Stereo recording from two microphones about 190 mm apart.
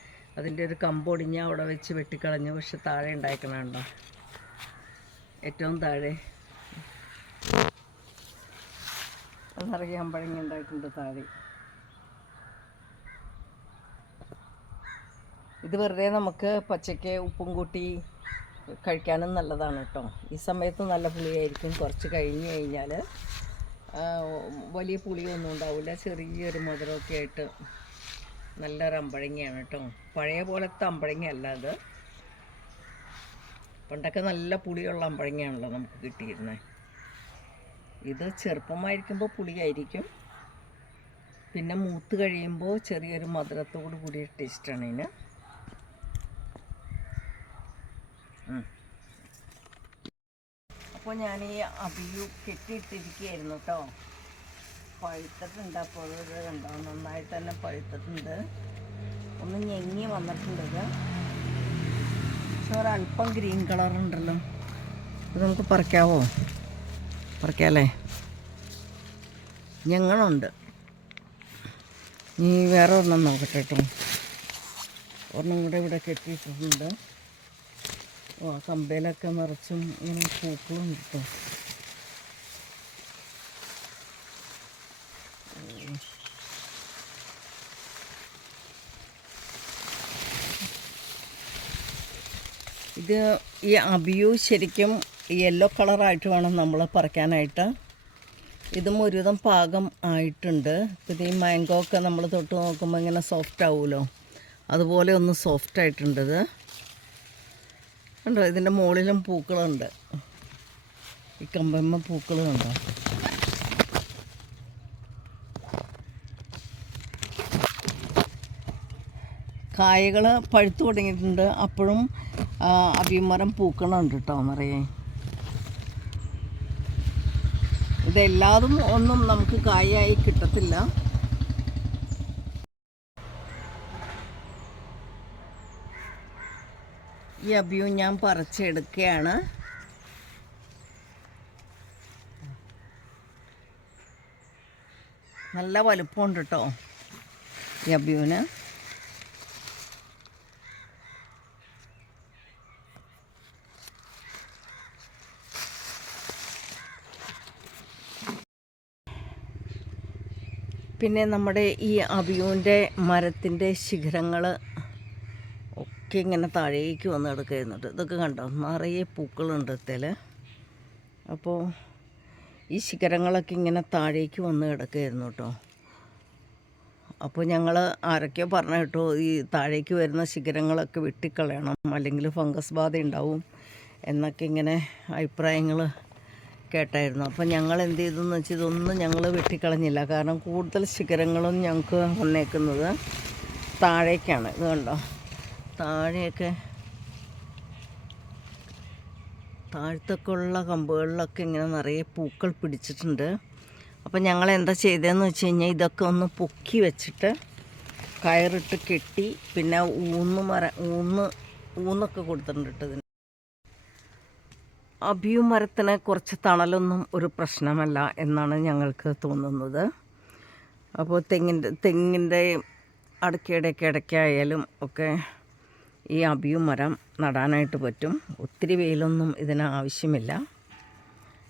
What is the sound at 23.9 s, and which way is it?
Speech, 25° left (ahead or behind).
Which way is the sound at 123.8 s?
20° right (ahead or behind).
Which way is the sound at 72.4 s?
55° right (ahead or behind).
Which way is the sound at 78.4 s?
60° right (ahead or behind).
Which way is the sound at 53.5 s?
10° right (ahead or behind).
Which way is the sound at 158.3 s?
15° right (ahead or behind).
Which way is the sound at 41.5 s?
30° left (ahead or behind).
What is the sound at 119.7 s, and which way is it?
Speech, 50° right (ahead or behind).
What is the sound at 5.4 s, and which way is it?
Speech, 65° left (ahead or behind).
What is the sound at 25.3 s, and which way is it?
Speech, 40° left (ahead or behind).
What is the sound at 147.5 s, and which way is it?
Speech, 60° left (ahead or behind).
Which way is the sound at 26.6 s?
60° left (ahead or behind).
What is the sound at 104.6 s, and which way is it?
Speech, 60° right (ahead or behind).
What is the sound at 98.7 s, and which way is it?
Speech, 45° right (ahead or behind).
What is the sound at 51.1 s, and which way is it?
Speech, 10° right (ahead or behind).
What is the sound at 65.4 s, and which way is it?
Speech, 65° right (ahead or behind).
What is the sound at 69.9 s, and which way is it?
Speech, 65° right (ahead or behind).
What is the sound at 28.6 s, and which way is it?
Speech, 50° left (ahead or behind).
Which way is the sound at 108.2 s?
60° right (ahead or behind).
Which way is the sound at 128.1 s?
35° right (ahead or behind).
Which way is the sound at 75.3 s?
60° right (ahead or behind).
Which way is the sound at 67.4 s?
65° right (ahead or behind).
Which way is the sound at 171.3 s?
Centre (ahead or behind).